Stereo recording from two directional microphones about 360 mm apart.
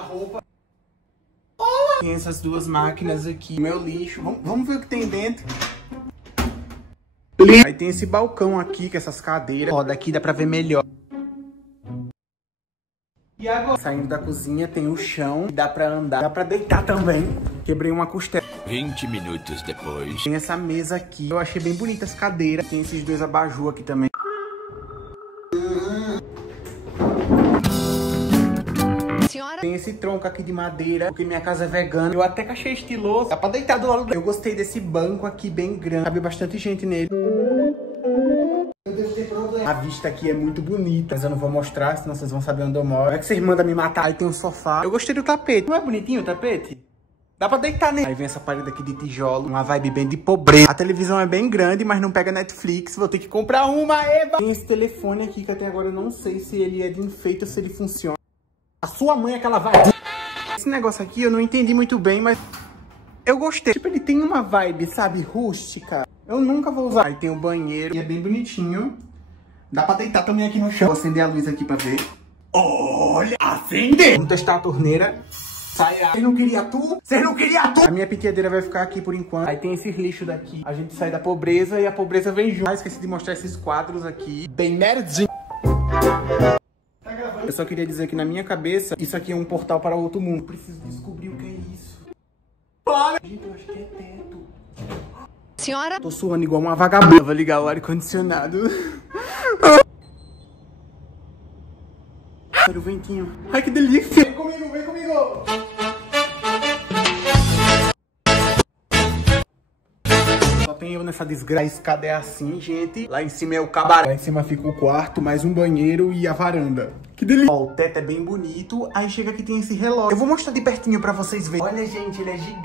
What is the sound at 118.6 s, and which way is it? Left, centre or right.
Speech, centre.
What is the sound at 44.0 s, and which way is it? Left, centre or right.
Speech, centre.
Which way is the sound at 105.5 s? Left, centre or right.
Centre.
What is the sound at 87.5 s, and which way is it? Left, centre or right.
A woman's voice, centre.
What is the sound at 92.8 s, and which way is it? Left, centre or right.
A woman's voice, centre.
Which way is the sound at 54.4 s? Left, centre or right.
Centre.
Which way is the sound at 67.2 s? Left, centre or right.
Centre.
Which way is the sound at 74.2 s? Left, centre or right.
Centre.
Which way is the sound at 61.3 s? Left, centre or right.
Centre.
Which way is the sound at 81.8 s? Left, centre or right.
Centre.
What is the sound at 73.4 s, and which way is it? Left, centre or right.
Speech, centre.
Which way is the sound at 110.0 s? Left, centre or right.
Centre.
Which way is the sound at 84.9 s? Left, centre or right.
Centre.